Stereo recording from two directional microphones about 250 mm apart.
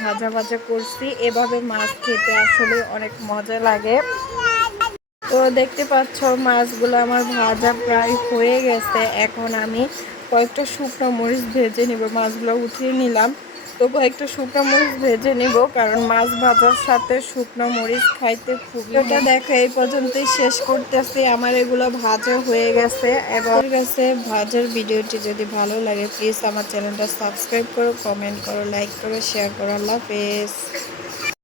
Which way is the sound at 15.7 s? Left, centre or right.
Left.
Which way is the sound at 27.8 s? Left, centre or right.
Left.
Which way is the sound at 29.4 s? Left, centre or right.
Left.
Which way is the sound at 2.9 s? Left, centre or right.
Centre.